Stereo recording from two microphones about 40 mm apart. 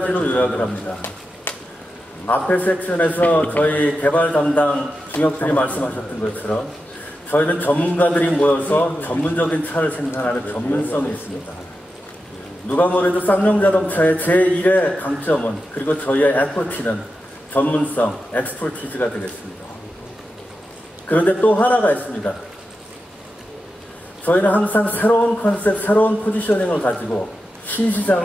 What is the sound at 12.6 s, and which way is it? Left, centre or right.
A man's voice, left.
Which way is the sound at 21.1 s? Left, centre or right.
Left.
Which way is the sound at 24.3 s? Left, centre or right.
Left.